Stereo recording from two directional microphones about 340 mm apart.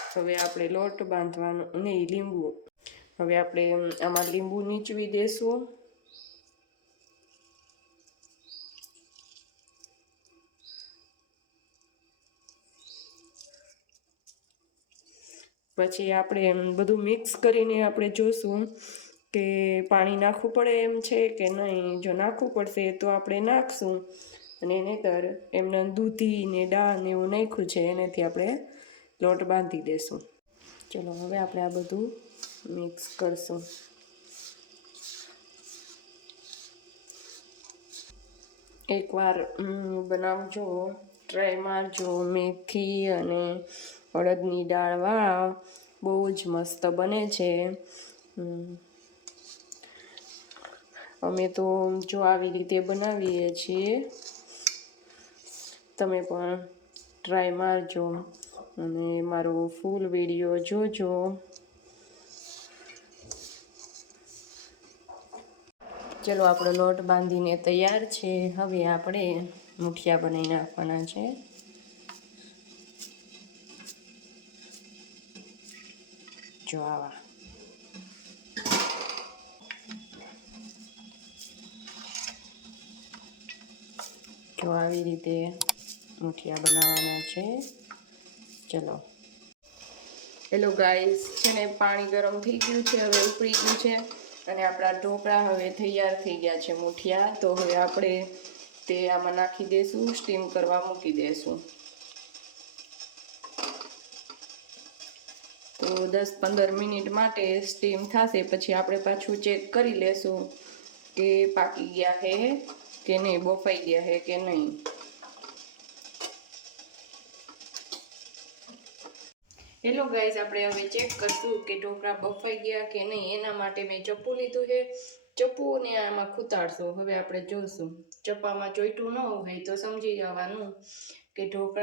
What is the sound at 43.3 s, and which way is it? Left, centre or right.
Speech, centre.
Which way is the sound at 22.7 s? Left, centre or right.
Centre.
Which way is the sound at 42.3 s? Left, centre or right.
Centre.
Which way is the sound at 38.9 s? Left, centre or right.
Centre.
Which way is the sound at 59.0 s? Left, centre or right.
Centre.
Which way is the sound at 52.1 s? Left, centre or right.
Centre.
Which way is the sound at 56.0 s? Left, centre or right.
Centre.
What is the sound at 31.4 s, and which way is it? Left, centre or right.
Speech, centre.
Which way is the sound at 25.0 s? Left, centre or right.
Centre.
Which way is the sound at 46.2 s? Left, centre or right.
Centre.